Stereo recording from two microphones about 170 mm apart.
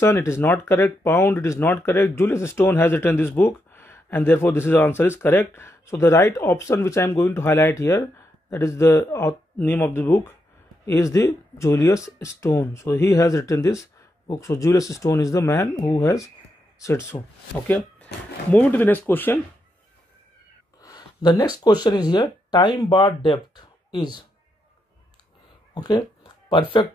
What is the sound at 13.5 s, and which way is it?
Speech, 20° left (ahead or behind).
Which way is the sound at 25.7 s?
25° left (ahead or behind).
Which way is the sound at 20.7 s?
20° left (ahead or behind).